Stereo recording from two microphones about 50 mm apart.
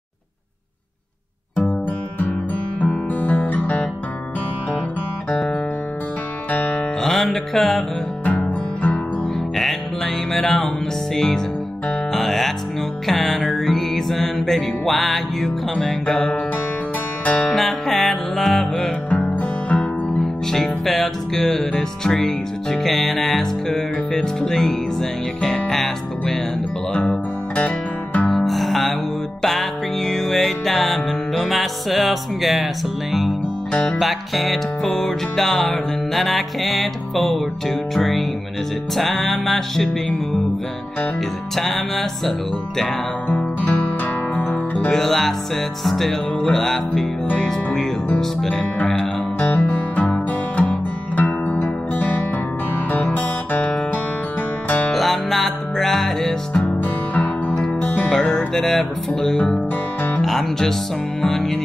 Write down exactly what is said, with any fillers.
Undercover and blame it on the season. Uh, that's no kind of reason, baby, why you come and go. And I had a lover, she felt as good as trees, but you can't ask her if it's pleasing, you can't ask the wind to blow. I would buy for you a diamond or myself some gasoline. If I can't afford you, darling, then I can't afford to dream. And is it time I should be moving? Is it time I settle down? Will I sit still or will I feel these wheels spinning round? Well, I'm not the brightest bird that ever flew. I'm just someone you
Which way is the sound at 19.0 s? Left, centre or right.
Left.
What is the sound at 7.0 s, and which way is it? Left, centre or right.
Music, centre.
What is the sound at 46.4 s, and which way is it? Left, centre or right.
Speech, centre.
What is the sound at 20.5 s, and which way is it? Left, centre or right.
Music, centre.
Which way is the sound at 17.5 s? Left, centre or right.
Centre.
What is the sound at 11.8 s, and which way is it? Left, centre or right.
Music, left.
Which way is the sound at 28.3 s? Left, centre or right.
Centre.